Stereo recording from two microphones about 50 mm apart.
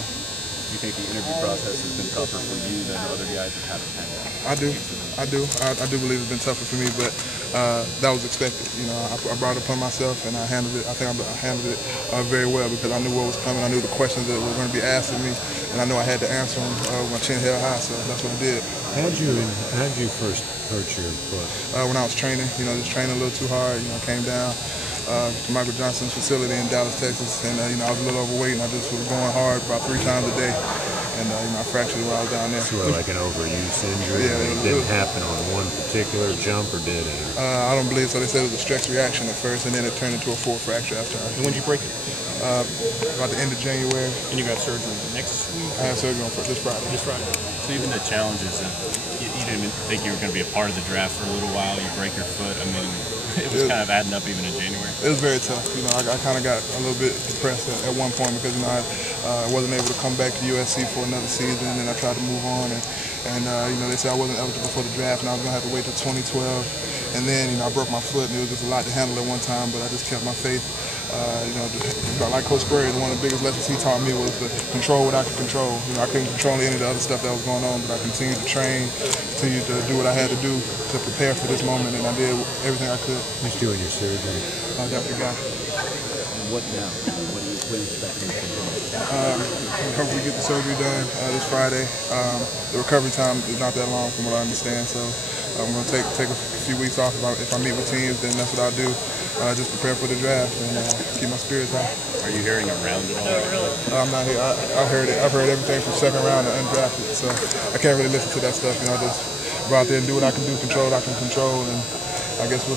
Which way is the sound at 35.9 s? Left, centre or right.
Right.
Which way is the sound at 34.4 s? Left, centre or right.
Right.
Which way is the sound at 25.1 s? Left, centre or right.
Centre.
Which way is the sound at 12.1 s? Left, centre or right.
Centre.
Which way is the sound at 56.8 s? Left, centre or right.
Centre.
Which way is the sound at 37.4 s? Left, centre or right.
Centre.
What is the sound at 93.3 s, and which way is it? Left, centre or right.
Speech, right.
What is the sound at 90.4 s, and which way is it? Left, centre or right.
Speech, centre.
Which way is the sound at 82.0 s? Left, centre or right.
Right.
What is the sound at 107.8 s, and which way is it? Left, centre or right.
Speech, centre.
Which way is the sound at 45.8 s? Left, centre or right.
Centre.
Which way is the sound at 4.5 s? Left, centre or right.
Centre.